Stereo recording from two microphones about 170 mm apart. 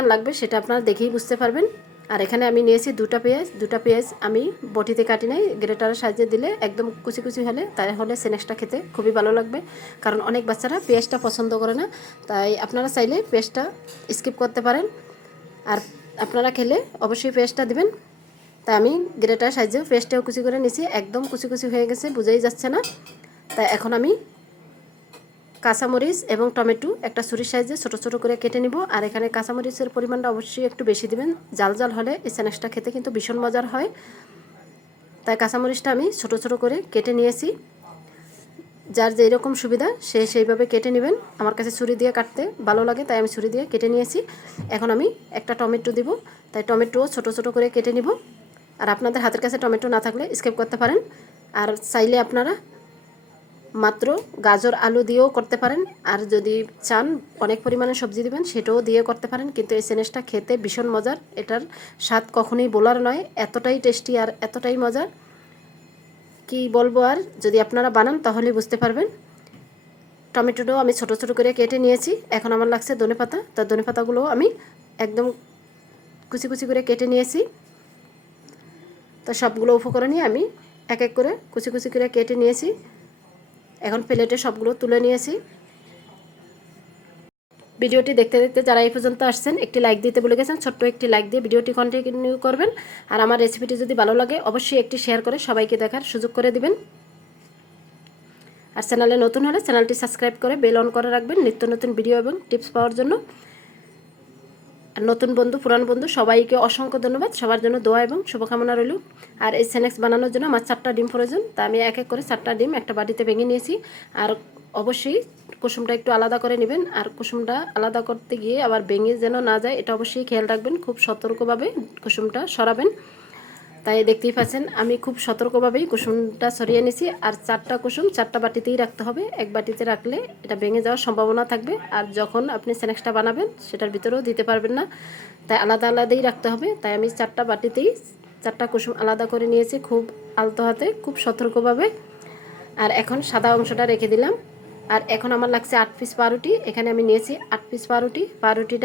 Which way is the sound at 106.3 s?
20° left (ahead or behind).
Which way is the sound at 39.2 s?
15° left (ahead or behind).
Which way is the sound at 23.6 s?
15° left (ahead or behind).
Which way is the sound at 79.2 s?
20° left (ahead or behind).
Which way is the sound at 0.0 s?
25° left (ahead or behind).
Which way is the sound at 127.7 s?
20° left (ahead or behind).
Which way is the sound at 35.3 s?
15° left (ahead or behind).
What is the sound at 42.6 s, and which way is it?
A woman's voice, 20° left (ahead or behind).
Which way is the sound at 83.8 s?
20° left (ahead or behind).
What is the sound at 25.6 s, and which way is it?
A woman's voice, 15° left (ahead or behind).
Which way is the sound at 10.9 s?
35° left (ahead or behind).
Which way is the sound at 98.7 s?
15° left (ahead or behind).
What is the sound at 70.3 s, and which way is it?
A woman's voice, 15° left (ahead or behind).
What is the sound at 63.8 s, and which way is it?
A woman's voice, 20° left (ahead or behind).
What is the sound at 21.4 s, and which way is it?
A woman's voice, 20° left (ahead or behind).